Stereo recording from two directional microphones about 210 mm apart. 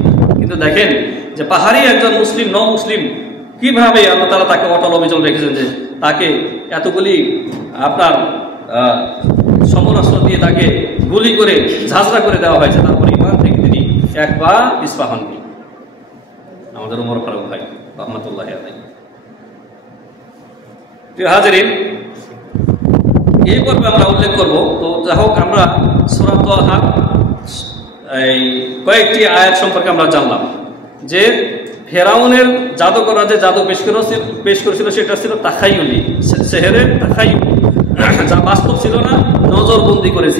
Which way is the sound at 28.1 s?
Centre (ahead or behind).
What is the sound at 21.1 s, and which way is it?
A man's voice, centre (ahead or behind).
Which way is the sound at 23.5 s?
Centre (ahead or behind).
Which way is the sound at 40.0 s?
10° left (ahead or behind).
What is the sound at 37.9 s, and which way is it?
A man's voice, 5° left (ahead or behind).